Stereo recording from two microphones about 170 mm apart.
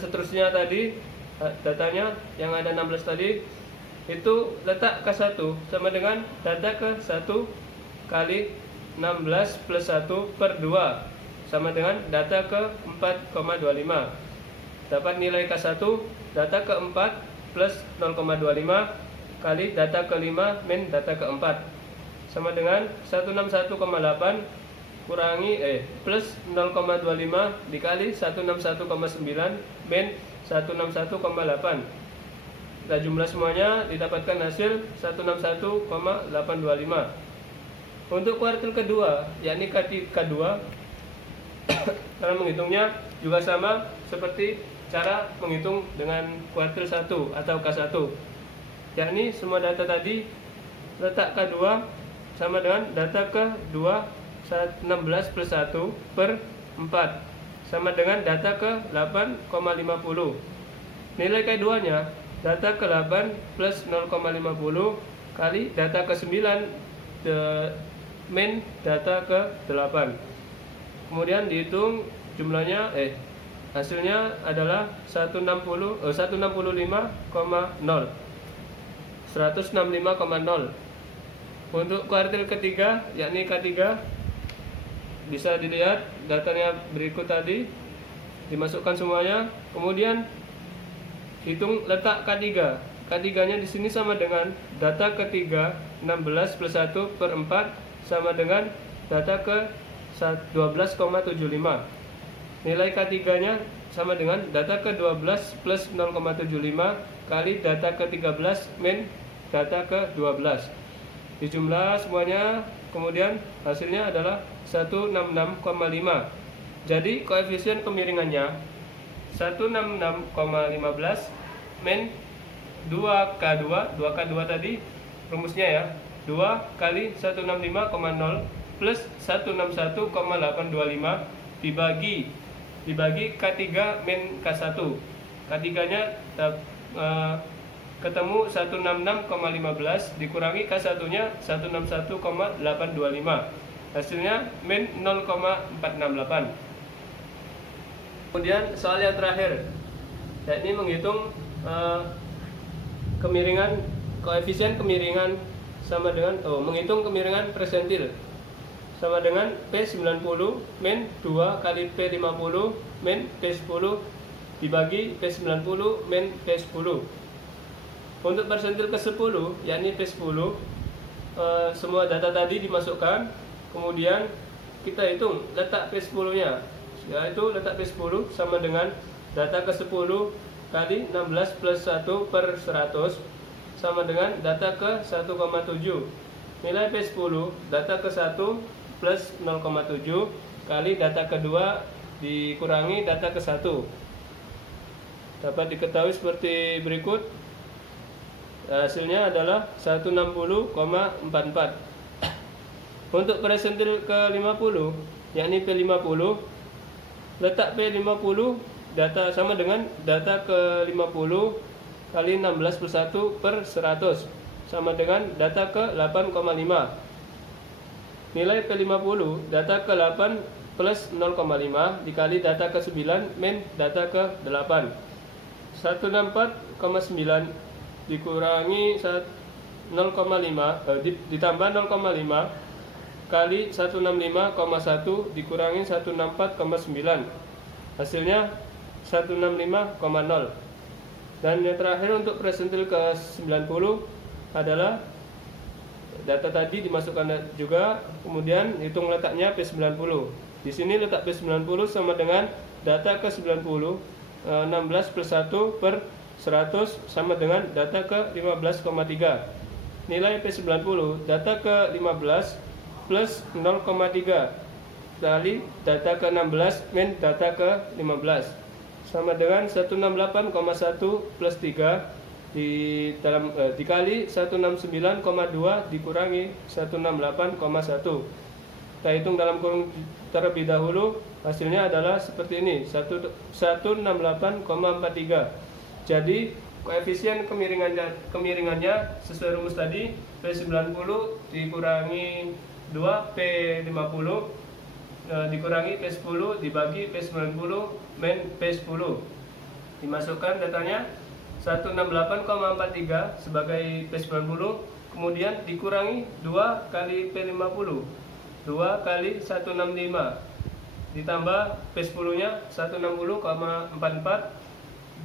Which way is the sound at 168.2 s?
35° right (ahead or behind).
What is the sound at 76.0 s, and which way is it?
Speech, 30° right (ahead or behind).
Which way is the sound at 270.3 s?
40° right (ahead or behind).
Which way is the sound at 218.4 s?
30° right (ahead or behind).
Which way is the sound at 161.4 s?
40° right (ahead or behind).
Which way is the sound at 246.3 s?
35° right (ahead or behind).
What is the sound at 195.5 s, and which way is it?
Speech, 40° right (ahead or behind).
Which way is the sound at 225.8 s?
30° right (ahead or behind).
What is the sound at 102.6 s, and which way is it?
A man's voice, 30° right (ahead or behind).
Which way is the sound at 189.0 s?
30° right (ahead or behind).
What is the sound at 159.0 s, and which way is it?
A man's voice, 35° right (ahead or behind).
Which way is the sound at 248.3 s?
40° right (ahead or behind).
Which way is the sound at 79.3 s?
30° right (ahead or behind).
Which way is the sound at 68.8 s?
35° right (ahead or behind).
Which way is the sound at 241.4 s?
35° right (ahead or behind).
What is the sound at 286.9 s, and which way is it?
Speech, 20° right (ahead or behind).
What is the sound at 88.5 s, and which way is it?
Speech, 30° right (ahead or behind).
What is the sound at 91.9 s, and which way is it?
A man's voice, 30° right (ahead or behind).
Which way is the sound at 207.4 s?
35° right (ahead or behind).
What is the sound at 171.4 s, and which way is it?
A man's voice, 30° right (ahead or behind).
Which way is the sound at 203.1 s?
40° right (ahead or behind).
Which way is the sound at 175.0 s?
30° right (ahead or behind).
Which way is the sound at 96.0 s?
30° right (ahead or behind).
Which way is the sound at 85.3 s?
30° right (ahead or behind).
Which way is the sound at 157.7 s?
35° right (ahead or behind).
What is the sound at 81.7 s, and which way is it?
Speech, 30° right (ahead or behind).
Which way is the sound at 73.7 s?
30° right (ahead or behind).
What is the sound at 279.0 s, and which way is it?
Speech, 40° right (ahead or behind).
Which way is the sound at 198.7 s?
40° right (ahead or behind).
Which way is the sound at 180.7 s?
30° right (ahead or behind).